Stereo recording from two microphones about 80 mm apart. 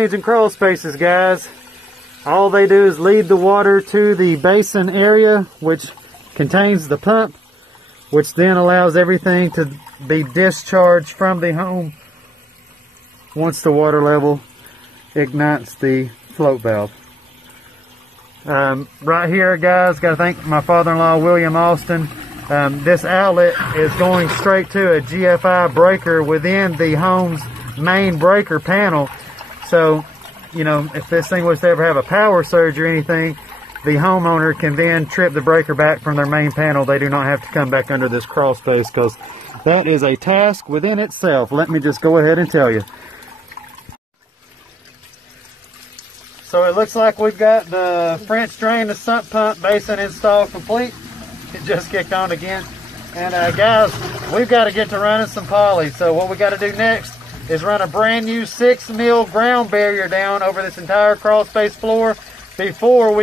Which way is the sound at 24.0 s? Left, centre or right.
Centre.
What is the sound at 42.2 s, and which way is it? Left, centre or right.
Speech, right.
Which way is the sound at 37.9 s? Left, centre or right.
Right.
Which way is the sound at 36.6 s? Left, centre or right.
Right.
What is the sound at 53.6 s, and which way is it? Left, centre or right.
Speech, centre.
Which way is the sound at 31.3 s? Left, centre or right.
Right.